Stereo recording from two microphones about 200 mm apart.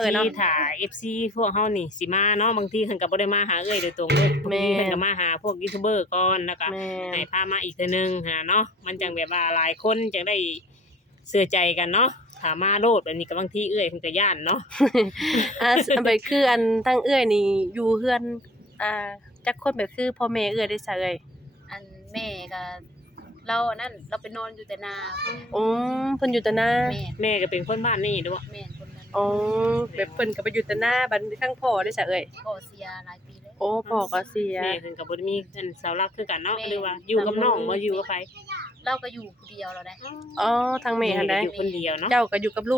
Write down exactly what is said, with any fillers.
ที่ถ่า เอฟ ซี พวกเฮานี่สิมาเนาะบางทีเพิ่นก็บ่ได้มาหาเอ้ยโดยตรงเด้อบางทีเพิ่นก็มาหาพวกยูทูบเบอร์ก่อนแล้วก็ให้พามาอีกเทื่อนึงหาเนาะมันจังแบบว่าหลายคนจังได้เชื่อใจกันเนาะถ้ามาโลดอันนี้ก็บางทีเอ้ยเพิ่นก็ย่านเนาะอ่าแบบคืออันทั้งเอ้ยนี่อยู่เฮือนอ่าจักคนแบบคือพ่อแม่เอ้ยได้ซะเอ้ยอันแม่ก็เราอันนั้นเราไปนอนอยู่แต่นาอ๋อเพิ่นอยู่แต่นาแม่ก็เป็นคนบ้านนี่ด้วยแม่คนนั้นอ๋อแบบเพิ่นก็ไปอยู่แต่นาบัดทั้งพ่อได้ซะเอ้ยพ่อเสียหลายปีแล้วโอ้พ่อก็เสียแม่เพิ่นก็บ่ได้มีเพิ่นเสาหลักคือกันเนาะหรือว่าอยู่กับน้องบ่อยู่กับไผเราก็อยู่คนเดียวเราได้อ๋อทางแม่หั่นได้อยู่คนเดียวเนาะเจ้าก็อยู่กับ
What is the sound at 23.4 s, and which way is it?
Speech, 5° left (ahead or behind).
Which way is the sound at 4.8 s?
35° left (ahead or behind).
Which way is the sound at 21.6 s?
Centre (ahead or behind).